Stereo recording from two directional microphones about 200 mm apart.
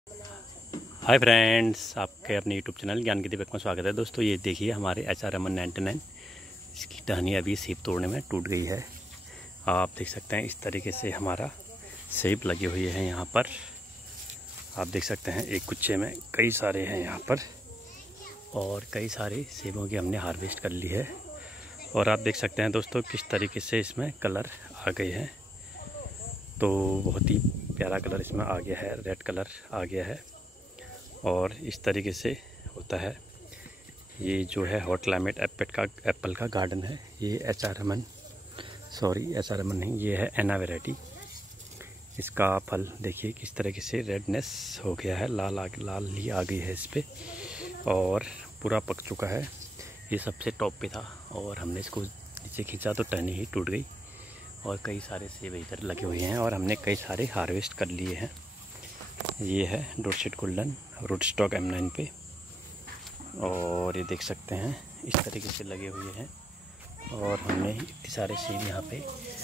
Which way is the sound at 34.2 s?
5° right (ahead or behind).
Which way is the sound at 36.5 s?
20° right (ahead or behind).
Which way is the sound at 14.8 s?
Centre (ahead or behind).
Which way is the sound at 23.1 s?
5° right (ahead or behind).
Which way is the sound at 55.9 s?
15° right (ahead or behind).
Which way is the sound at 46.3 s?
5° right (ahead or behind).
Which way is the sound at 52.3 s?
10° right (ahead or behind).